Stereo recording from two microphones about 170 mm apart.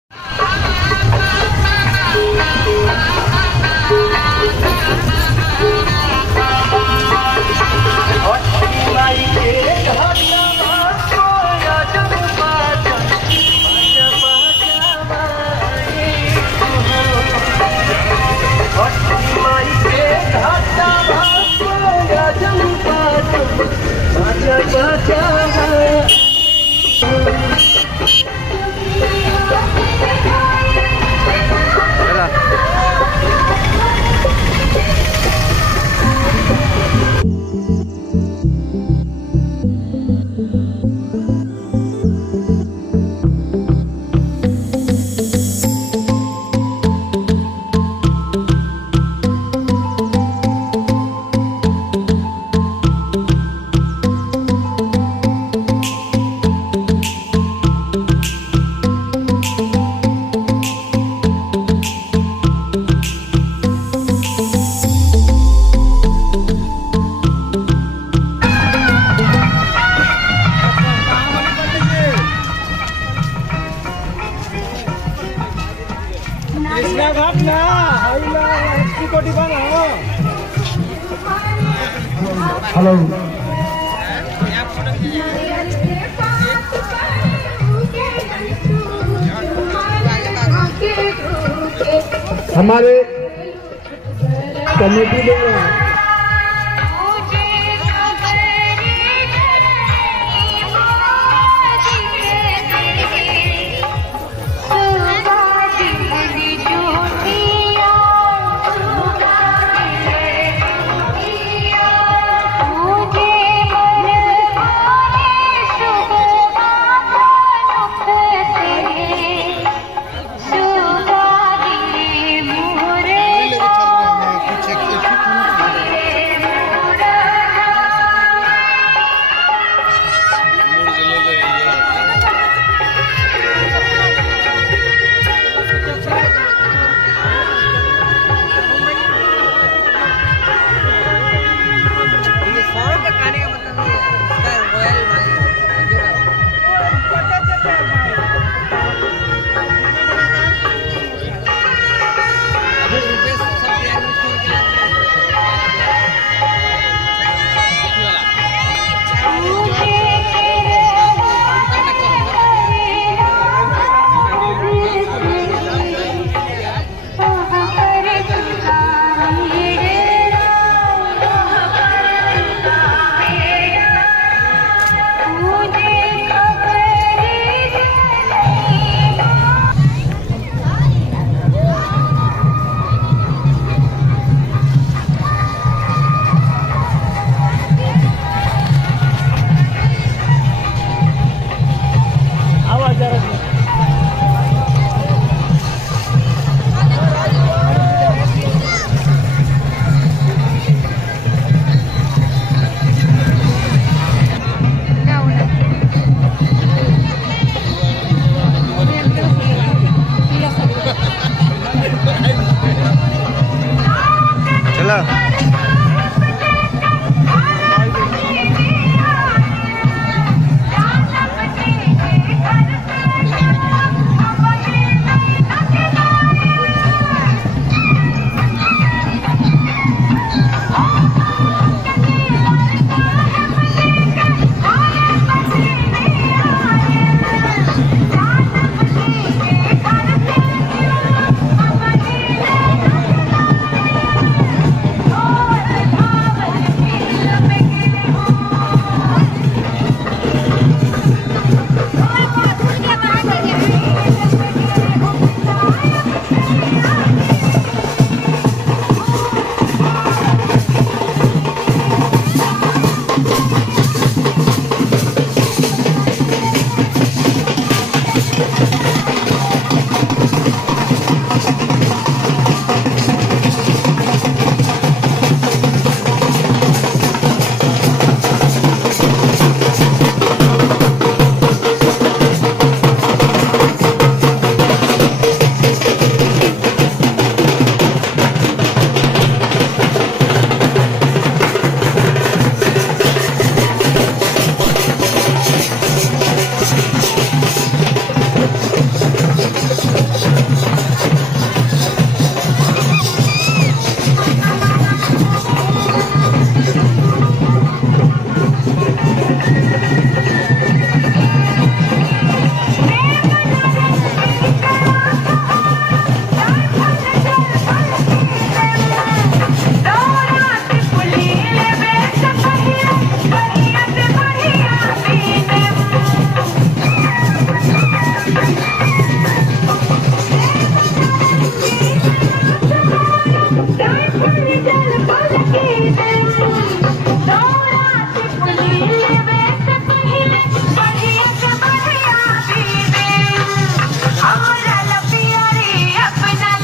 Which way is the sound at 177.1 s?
50° right (ahead or behind).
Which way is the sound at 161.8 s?
50° right (ahead or behind).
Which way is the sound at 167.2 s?
45° right (ahead or behind).